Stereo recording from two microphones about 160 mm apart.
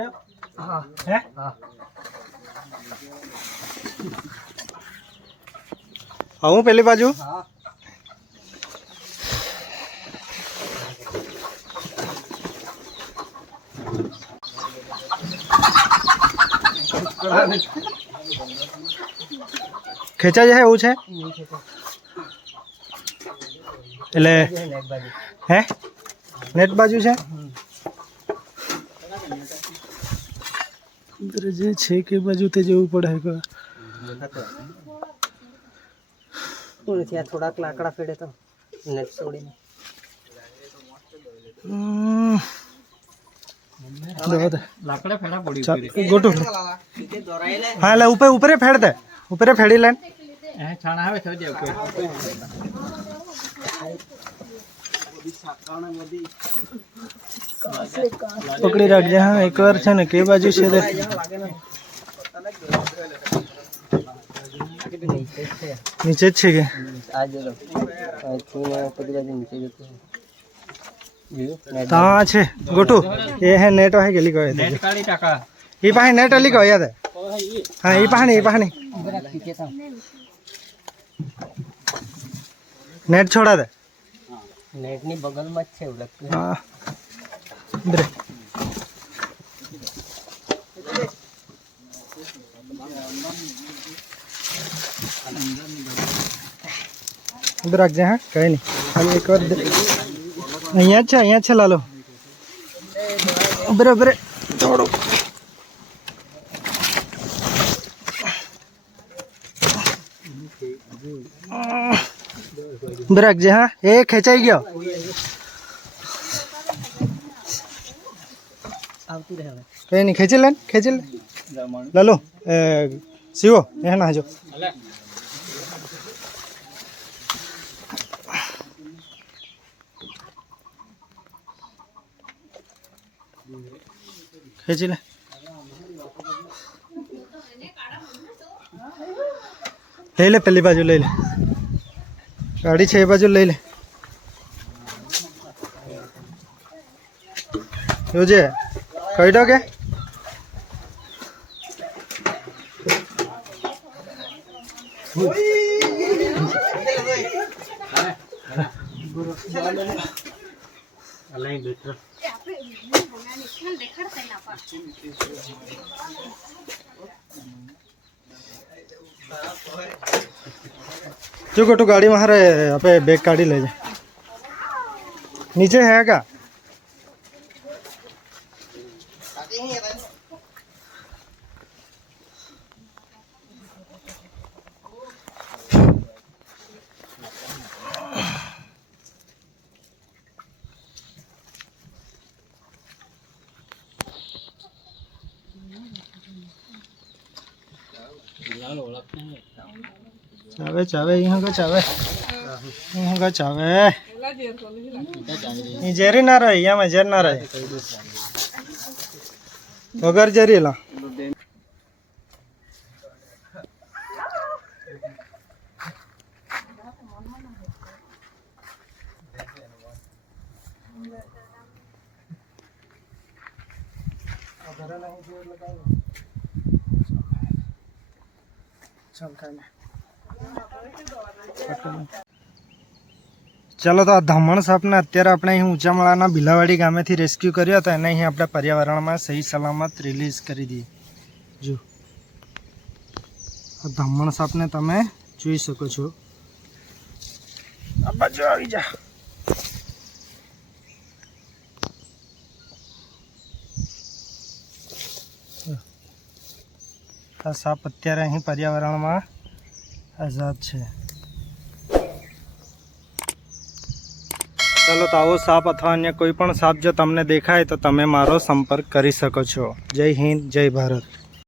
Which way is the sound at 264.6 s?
Centre (ahead or behind).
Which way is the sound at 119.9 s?
5° left (ahead or behind).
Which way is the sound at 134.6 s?
Centre (ahead or behind).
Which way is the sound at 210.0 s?
5° right (ahead or behind).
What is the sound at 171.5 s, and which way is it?
Speech, 5° right (ahead or behind).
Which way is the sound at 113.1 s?
25° right (ahead or behind).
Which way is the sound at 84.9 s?
5° left (ahead or behind).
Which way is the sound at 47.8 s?
15° right (ahead or behind).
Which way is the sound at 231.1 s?
20° left (ahead or behind).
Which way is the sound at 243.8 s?
Centre (ahead or behind).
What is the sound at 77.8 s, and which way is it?
Speech, 10° right (ahead or behind).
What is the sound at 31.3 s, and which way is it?
Speech, 15° right (ahead or behind).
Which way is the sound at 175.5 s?
15° right (ahead or behind).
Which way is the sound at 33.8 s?
5° left (ahead or behind).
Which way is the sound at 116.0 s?
Centre (ahead or behind).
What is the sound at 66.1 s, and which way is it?
Speech, 10° right (ahead or behind).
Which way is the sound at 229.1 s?
Centre (ahead or behind).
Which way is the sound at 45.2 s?
30° left (ahead or behind).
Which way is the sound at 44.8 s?
30° left (ahead or behind).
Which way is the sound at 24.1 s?
Centre (ahead or behind).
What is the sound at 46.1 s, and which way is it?
Speech, 35° right (ahead or behind).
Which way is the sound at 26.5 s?
20° right (ahead or behind).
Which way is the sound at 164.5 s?
40° right (ahead or behind).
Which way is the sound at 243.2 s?
30° left (ahead or behind).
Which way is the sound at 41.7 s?
10° right (ahead or behind).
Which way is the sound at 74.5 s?
90° left.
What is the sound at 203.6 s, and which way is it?
Speech, 5° right (ahead or behind).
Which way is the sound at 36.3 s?
10° right (ahead or behind).